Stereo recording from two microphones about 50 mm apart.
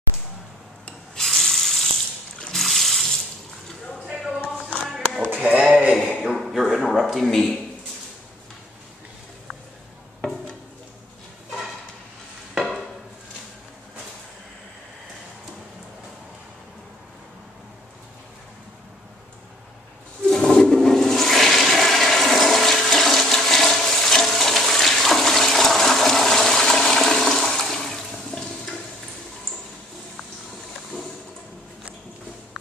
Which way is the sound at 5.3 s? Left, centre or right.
Right.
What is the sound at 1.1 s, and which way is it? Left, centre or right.
Ratchet, centre.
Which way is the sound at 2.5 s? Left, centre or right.
Centre.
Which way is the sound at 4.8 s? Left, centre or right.
Centre.